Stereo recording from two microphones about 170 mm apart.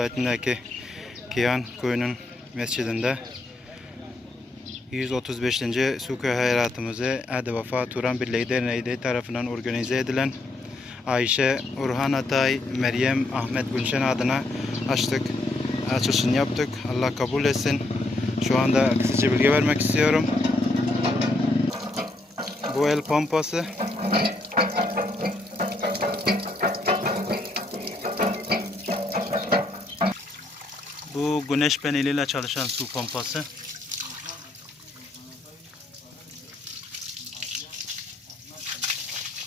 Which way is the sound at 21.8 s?
20° right (ahead or behind).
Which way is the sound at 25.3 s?
50° right (ahead or behind).